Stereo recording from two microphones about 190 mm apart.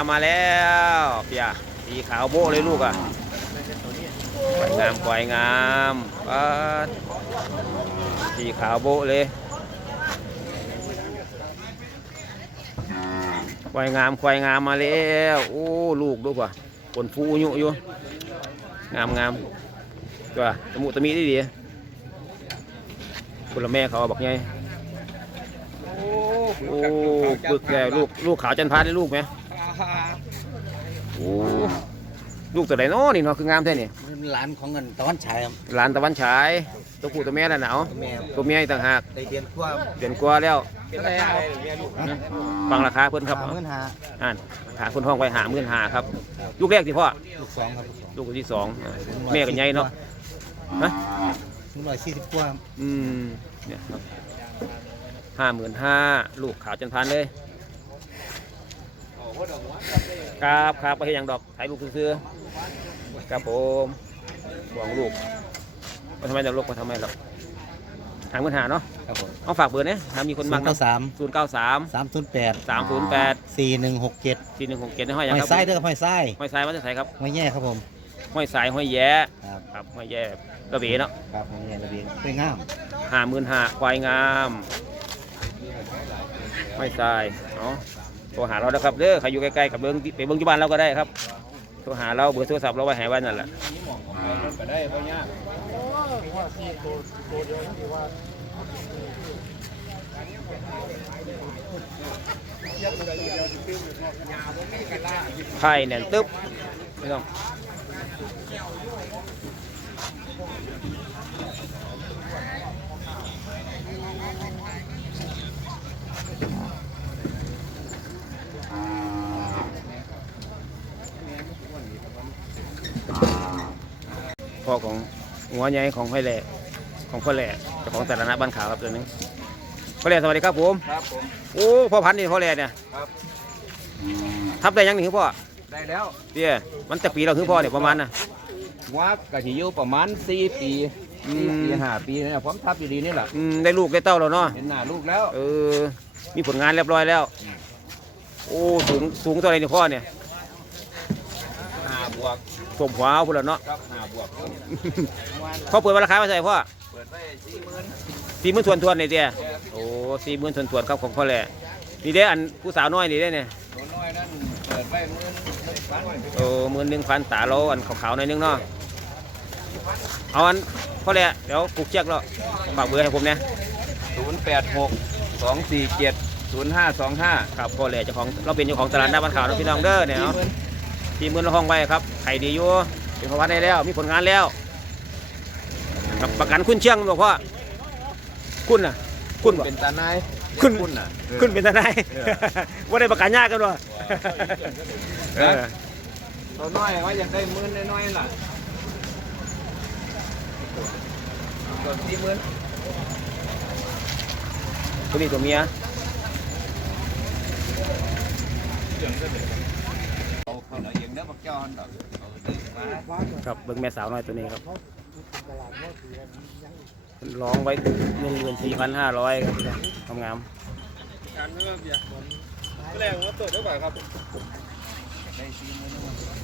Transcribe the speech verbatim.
มาแล้วเปียสีขาวโบ้เลยลูกอ่ะปล่อยงามปล่อยงามสีขาวโบ้เลยปล่อยงามปล่อยงามมาแล้วโอ้ลูกด้วยกว่าขนฟูยุ่อยู่งามงามตัวตะมุตะมีได้ดีคนละแม่เขาบอกไงโอ้ปึกแกลูกลูกขาวจันทร์พัดได้ลูกไหมโอ้ลูกตัวไหนน้อนี่เนาะคืองามแท้นี่หลานของเงินตะวันฉายหลานตะวันฉายตัวผู้ตัวแม่น่ะหนาวตัวแม่ต่างหากได้เดือนกว่าเดือนกว่าแล้วฟังราคาเพิ่นครับอ่านราคาเพิ่นห้องไว้หาหมื่นหาครับลูกแรกสิพ่อลูกสองครับลูกที่สองแม่กันใหญ่เนาะนะหนึ่งร้อยสี่สิบกว่าอืมเนี่ยครับห้าหมื่นห้าลูกขาวจันทร์พันเลยครับครับไปให้ยังดอกถ่ายลูกซื้อครับผมหวงลูกมาทำไมเดี๋ยวลูกมาทำไมหรอกหางมือหาเนาะครับผมเอาฝากเบอร์เนี่ยถ้ามีคนมาเก้าสามศูนย์เก้าสามสามศูนย์แปดสามศูนย์แปดสี่หนึ่งหกเจ็ดสี่หนึ่งหกเจ็ดห้อยยังครับห้อยไส้ด้วยครับห้อยไส้ห้อยไส้มันจะใส่ครับห้อยแย่ครับผมห้อยไส้ห้อยแย่ครับห้อยแย่ระเบียเนาะครับห้อยแย่ระเบียเป็นงามห้าหมื่นห้าควายงามห้อยไส้เนาะโทรหาเรานะครับเด้อใครอยู่ใกล้ๆกับเบิ้งไปเบิ้งที่บ้านเราก็ได้ครับโทรหาเราเบอร์โทรศัพท์เราไว้หายไว้นั่นแหละไข่แน่นตึ๊บไม่ต้องพ่อของหัวใหญ่ของพ่อแหล่ของพ่อแหล่เจ้าของสาธารณะบ้านขาวครับตัวนึงพ่อแหล่สวัสดีครับผมครับผมโอ้พ่อพันธุ์นี่พ่อแหล่เนี่ยครับทับได้ยังหนึ่งพ่อได้แล้วเดี๋ยวมันจะปีเราคือพ่อเนี่ยประมาณน่ะหัวกะทิอยู่ประมาณสี่ปีสี่ปีห้าปีเนี่ยผมทับดีนี่แหละได้ลูกได้เต้าแล้วเนาะเห็นหน้าลูกแล้วเออมีผลงานเรียบร้อยแล้วโอ้สูงสูงเท่าไรเนี่ยพ่อเนี่ยห้าบวกสมหัวเอาพุ่นแล้วเนาะห้าบวกพ่อเปิดราคามาใส่พ่อเปิดไปสี่หมื่นสี่หมื่นทวนทวนนี่เดียโอ้สี่หมื่นทวนทวนครับของพ่อแหล่นี่เด้อันผู้สาวน้อยนี่ได้เนี่ยน้อยนั่นเปิดไปหมื่นหนึ่งพันโอ้หมื่นหนึ่งพันตาโลอันขาวๆหน่อยนึงเนาะเอาอันพ่อแหล่เดี๋ยวปลุกเชือกแล้วฝากเบอร์ให้ผมเนี่ยศูนย์แปดหกสองสี่เจ็ดศูนย์ห้าสองห้าครับพ่อแหล่เจ้าของเราเป็นเจ้าของตลาดหน้าบ้านขาวเราพี่น้องเด้อเนี่ยเนาะทีมือละห้องไว้ครับไข่ดีอยู่เป็นพวัดได้แล้วมีผลงานแล้วประกันคุณเชียงบอกพ่อคุณน่ะคุณเป็นตาหนายคุณคุณน่ะคุณเป็นตาหนายว่าได้ประกันยากกันวะตัวน้อยว่าอยากได้หมื่นน้อยๆล่ะตัวสี่หมื่นตัวนี้ตัวเมียครับเบิ้งแม่สาวน้อยตัวนี้ครับร้องไว้หนึ่งหมื่นสี่พันห้าร้อยครับทำงามการเลือกอย่างแรงว่าเปิดได้ไหมครับ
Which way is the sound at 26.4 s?
55° right (ahead or behind).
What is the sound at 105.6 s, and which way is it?
Speech, centre (ahead or behind).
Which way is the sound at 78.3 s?
Centre (ahead or behind).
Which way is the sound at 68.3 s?
5° right (ahead or behind).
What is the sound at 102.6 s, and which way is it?
Speech, 55° right (ahead or behind).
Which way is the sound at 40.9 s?
60° right (ahead or behind).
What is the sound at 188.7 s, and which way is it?
Speech, centre (ahead or behind).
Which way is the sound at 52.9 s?
5° right (ahead or behind).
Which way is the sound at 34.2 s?
60° left (ahead or behind).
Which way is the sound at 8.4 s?
Centre (ahead or behind).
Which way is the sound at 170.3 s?
Centre (ahead or behind).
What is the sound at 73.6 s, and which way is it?
Speech, 40° right (ahead or behind).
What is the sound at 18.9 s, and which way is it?
Speech, centre (ahead or behind).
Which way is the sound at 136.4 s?
Centre (ahead or behind).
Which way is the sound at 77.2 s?
45° right (ahead or behind).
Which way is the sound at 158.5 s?
Centre (ahead or behind).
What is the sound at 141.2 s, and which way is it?
Speech, centre (ahead or behind).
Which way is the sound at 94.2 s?
55° left (ahead or behind).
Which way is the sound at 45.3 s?
5° right (ahead or behind).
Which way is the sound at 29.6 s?
55° right (ahead or behind).